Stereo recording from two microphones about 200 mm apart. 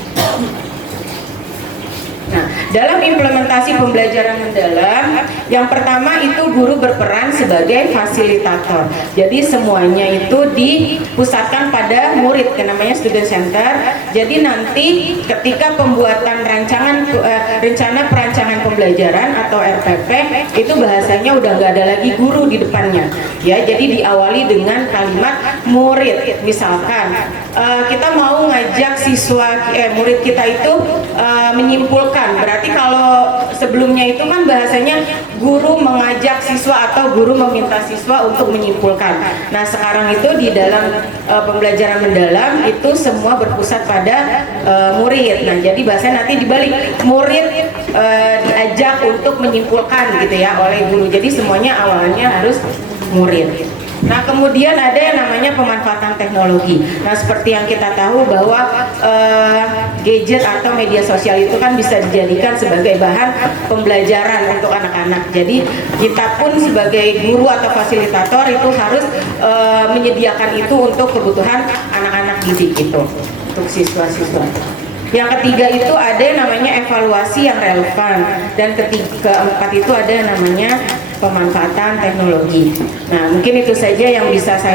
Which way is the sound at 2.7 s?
40° left (ahead or behind).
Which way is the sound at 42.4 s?
40° left (ahead or behind).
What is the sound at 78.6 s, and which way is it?
A woman's voice, 40° left (ahead or behind).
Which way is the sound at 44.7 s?
40° left (ahead or behind).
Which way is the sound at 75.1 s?
40° left (ahead or behind).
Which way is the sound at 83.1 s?
40° left (ahead or behind).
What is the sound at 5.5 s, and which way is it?
A woman's voice, 40° left (ahead or behind).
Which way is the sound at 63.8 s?
40° left (ahead or behind).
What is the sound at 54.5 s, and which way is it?
A woman's voice, 40° left (ahead or behind).